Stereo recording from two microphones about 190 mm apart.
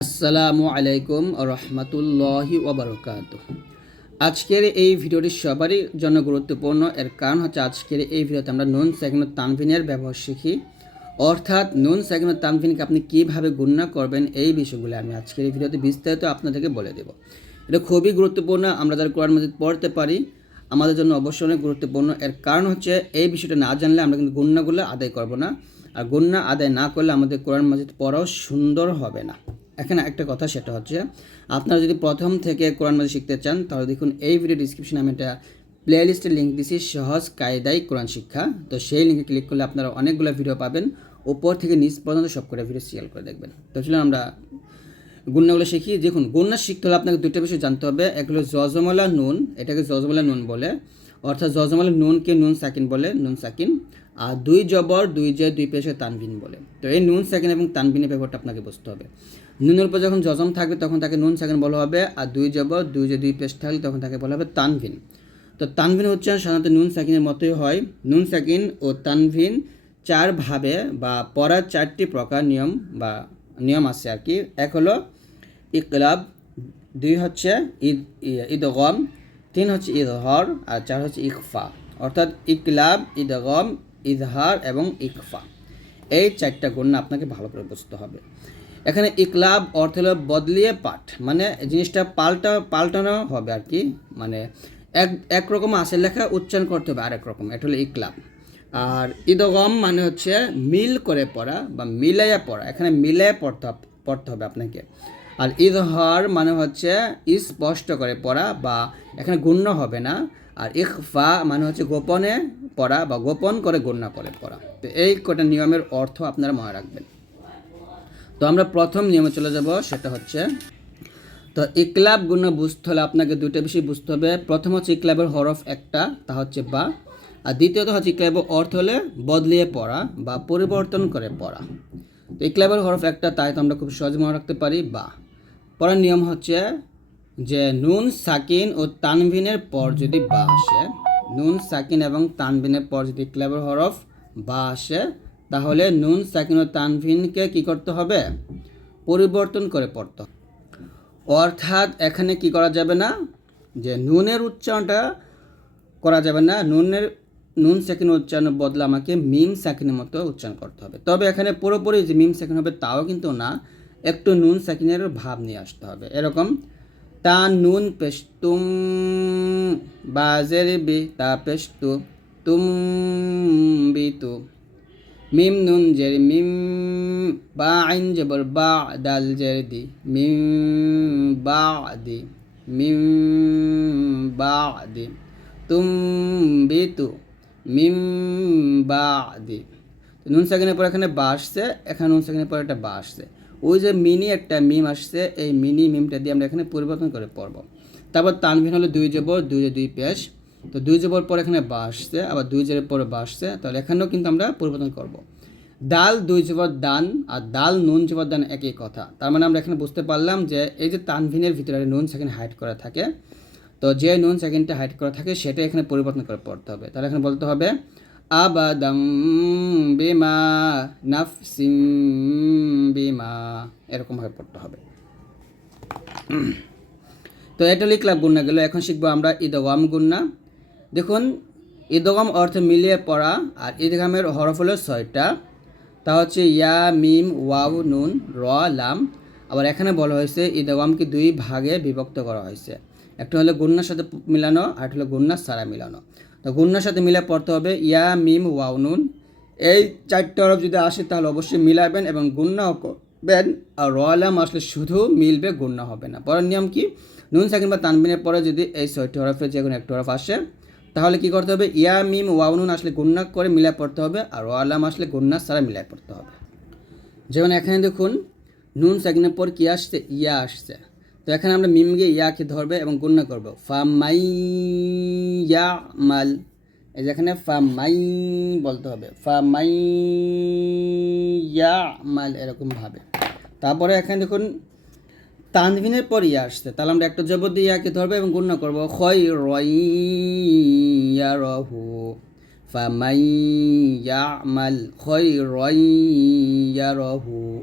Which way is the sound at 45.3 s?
30° left (ahead or behind).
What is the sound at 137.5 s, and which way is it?
Speech, 30° left (ahead or behind).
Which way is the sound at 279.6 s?
30° right (ahead or behind).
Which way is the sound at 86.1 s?
30° left (ahead or behind).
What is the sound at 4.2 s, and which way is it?
Speech, 30° left (ahead or behind).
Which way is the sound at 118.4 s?
25° left (ahead or behind).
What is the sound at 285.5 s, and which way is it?
Speech, 25° left (ahead or behind).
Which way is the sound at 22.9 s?
30° left (ahead or behind).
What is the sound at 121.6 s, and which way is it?
Speech, 20° left (ahead or behind).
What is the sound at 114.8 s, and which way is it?
Speech, 25° left (ahead or behind).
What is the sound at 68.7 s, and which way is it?
Speech, 50° left (ahead or behind).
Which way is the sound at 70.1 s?
35° left (ahead or behind).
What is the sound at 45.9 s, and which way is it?
A man's voice, 30° left (ahead or behind).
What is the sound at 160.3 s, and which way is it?
Mantra, 20° left (ahead or behind).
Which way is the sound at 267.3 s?
25° left (ahead or behind).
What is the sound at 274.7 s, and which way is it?
Speech, 20° left (ahead or behind).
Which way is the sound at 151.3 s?
20° left (ahead or behind).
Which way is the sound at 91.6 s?
25° left (ahead or behind).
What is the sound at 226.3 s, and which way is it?
Speech, 20° left (ahead or behind).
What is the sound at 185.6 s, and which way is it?
Speech, 20° left (ahead or behind).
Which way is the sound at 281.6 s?
15° left (ahead or behind).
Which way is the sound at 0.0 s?
25° left (ahead or behind).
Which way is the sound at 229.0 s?
20° left (ahead or behind).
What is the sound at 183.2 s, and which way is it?
Mantra, 20° left (ahead or behind).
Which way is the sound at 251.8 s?
20° left (ahead or behind).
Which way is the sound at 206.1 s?
25° left (ahead or behind).